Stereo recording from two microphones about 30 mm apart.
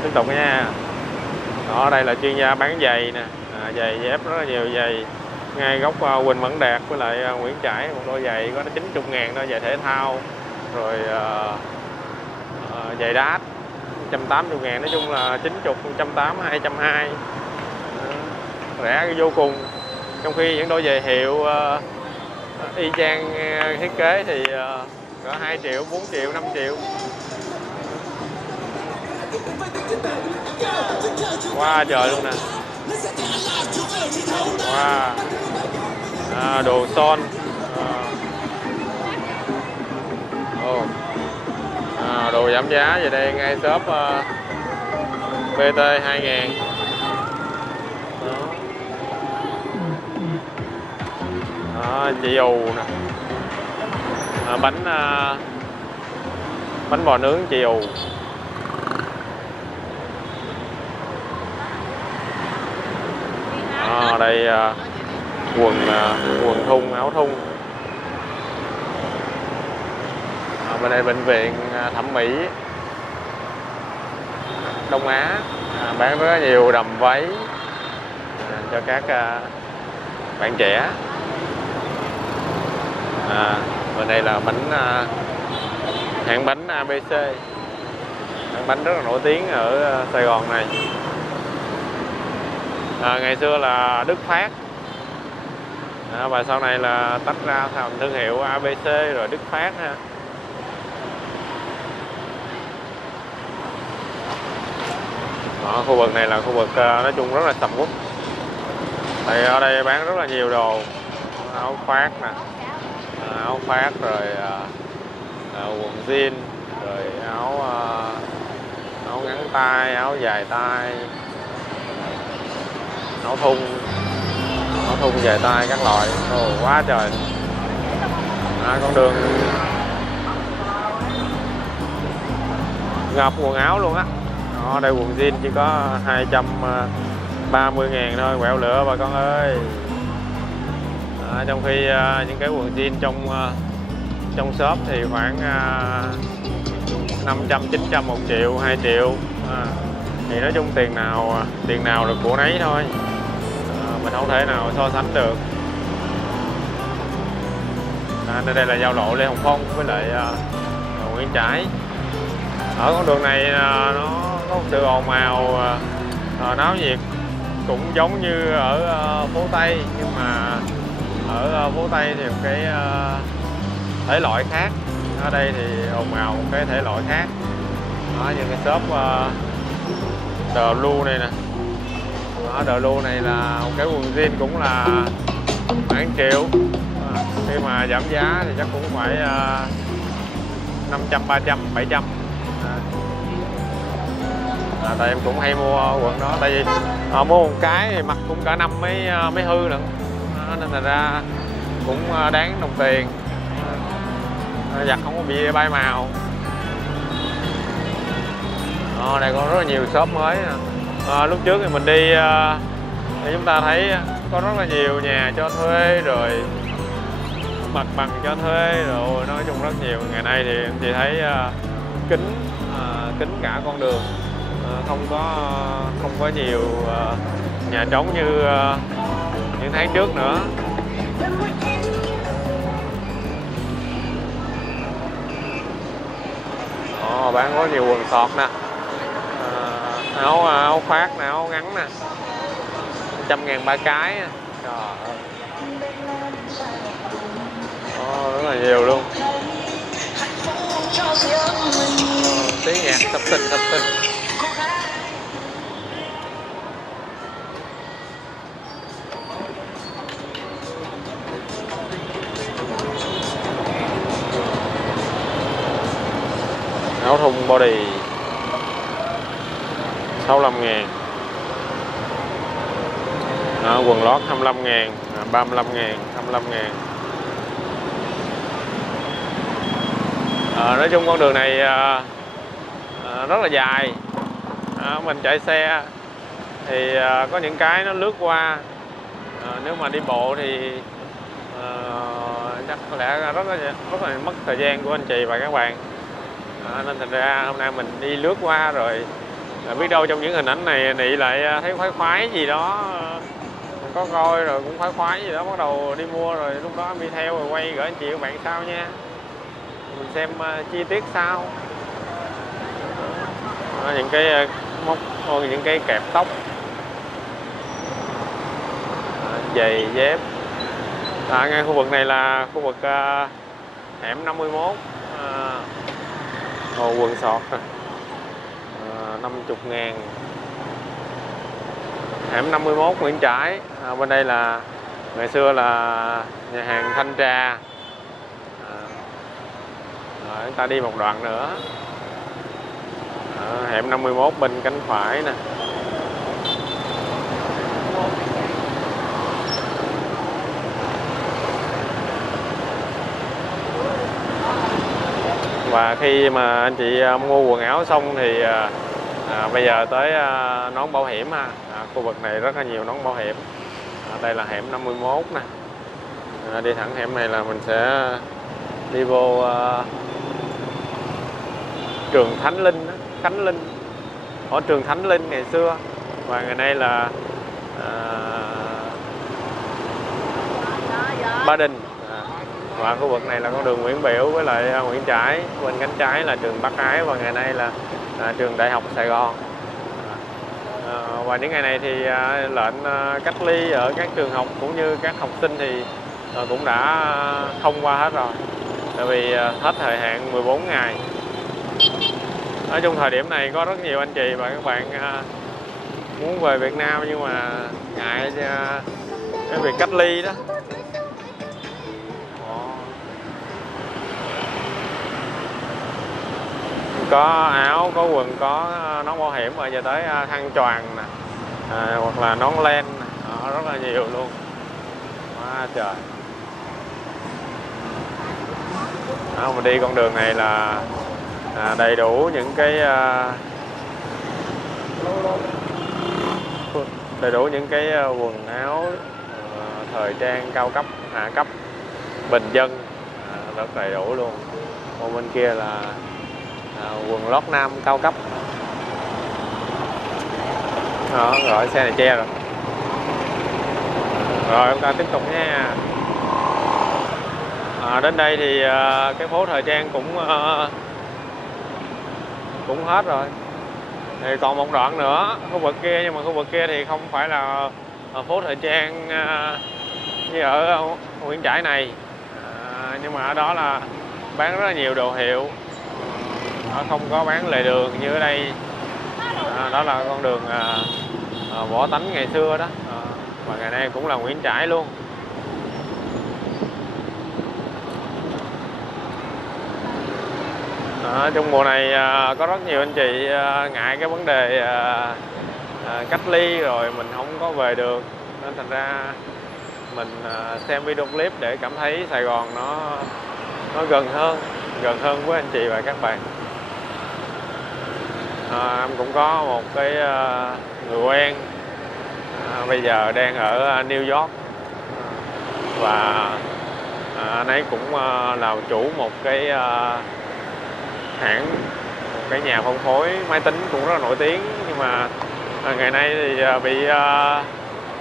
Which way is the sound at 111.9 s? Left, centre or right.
Right.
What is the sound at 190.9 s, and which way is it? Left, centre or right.
Speech, right.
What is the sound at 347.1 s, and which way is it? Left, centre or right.
Vehicle, centre.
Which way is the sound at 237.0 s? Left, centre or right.
Centre.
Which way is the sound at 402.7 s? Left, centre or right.
Centre.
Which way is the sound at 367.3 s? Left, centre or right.
Centre.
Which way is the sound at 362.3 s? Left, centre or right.
Right.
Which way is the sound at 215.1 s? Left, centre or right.
Centre.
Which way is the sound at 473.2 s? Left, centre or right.
Centre.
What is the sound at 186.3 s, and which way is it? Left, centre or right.
Speech, left.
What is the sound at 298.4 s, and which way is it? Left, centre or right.
Speech, centre.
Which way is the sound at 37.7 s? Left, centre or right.
Centre.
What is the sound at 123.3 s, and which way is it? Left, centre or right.
Music, centre.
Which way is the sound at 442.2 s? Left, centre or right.
Centre.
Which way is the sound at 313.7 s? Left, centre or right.
Centre.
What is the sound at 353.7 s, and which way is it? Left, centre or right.
Vehicle, centre.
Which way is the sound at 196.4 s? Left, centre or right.
Right.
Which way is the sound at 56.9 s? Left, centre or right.
Centre.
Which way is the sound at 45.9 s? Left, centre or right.
Centre.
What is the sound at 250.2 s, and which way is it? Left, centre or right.
Music, centre.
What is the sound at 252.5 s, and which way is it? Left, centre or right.
Speech, centre.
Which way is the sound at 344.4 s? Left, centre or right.
Centre.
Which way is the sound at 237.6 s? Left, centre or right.
Centre.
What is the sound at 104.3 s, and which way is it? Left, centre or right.
Boat, centre.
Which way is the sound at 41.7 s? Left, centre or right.
Centre.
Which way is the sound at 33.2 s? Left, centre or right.
Centre.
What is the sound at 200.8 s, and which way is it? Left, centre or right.
Speech, centre.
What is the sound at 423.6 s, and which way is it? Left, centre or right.
Speech, centre.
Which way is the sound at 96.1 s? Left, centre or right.
Centre.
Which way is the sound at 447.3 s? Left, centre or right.
Right.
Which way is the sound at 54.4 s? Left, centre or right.
Centre.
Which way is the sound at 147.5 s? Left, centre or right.
Centre.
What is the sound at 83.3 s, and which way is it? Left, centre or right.
Speech, centre.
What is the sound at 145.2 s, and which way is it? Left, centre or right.
Speech, right.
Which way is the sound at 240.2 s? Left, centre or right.
Centre.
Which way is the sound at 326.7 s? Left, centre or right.
Centre.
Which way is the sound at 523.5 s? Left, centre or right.
Centre.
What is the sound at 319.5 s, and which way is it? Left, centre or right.
Speech, centre.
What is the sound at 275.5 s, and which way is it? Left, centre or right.
Speech, centre.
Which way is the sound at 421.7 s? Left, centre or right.
Centre.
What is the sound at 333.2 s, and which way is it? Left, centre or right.
Speech, centre.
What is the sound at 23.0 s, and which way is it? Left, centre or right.
Speech, centre.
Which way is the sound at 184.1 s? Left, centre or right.
Right.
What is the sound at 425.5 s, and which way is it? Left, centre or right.
Speech, centre.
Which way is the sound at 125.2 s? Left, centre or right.
Centre.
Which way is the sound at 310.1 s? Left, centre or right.
Centre.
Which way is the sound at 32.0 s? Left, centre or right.
Centre.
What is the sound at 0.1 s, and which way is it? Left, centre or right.
Speech, centre.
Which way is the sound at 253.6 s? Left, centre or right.
Left.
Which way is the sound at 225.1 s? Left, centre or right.
Centre.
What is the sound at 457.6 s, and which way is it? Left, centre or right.
Speech, centre.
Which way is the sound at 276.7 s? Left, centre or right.
Centre.